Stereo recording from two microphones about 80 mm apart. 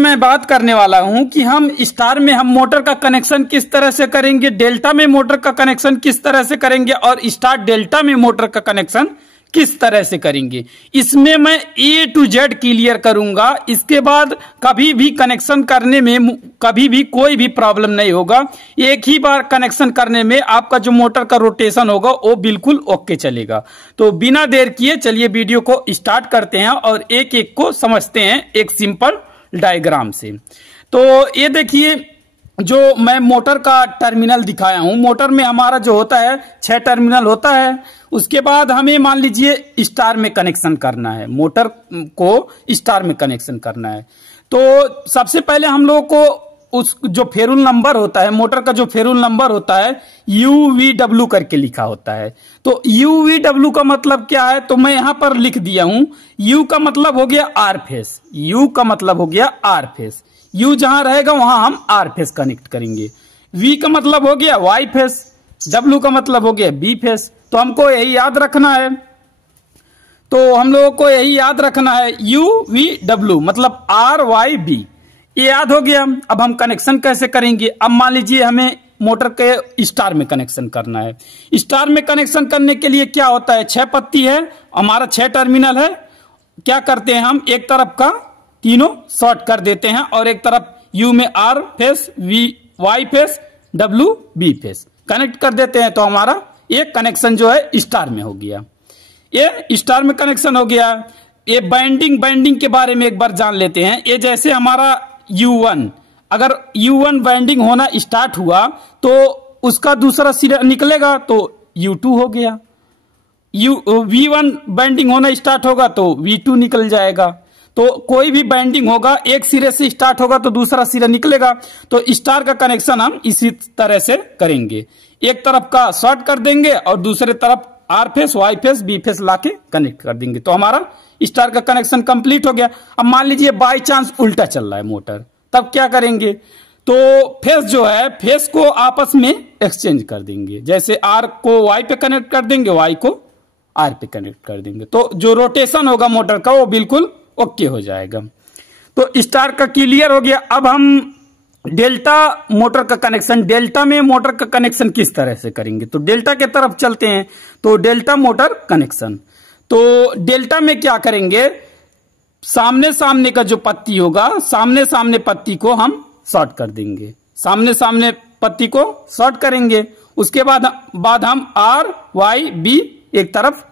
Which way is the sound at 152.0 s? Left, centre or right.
Left.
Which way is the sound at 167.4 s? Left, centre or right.
Left.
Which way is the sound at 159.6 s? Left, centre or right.
Left.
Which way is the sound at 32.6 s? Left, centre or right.
Left.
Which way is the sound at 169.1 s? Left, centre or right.
Left.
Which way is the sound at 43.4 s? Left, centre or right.
Left.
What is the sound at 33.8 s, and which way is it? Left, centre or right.
A man's voice, left.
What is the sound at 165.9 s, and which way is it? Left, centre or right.
Speech, left.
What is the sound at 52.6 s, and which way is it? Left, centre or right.
Speech, left.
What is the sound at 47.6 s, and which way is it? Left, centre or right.
A man's voice, left.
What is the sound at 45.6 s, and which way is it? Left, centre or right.
Speech, left.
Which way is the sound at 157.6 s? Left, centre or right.
Left.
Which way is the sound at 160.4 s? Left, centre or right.
Left.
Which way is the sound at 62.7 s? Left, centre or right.
Left.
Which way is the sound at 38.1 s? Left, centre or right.
Left.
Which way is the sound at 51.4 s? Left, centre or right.
Left.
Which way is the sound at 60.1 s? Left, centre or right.
Left.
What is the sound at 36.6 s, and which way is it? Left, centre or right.
Speech, left.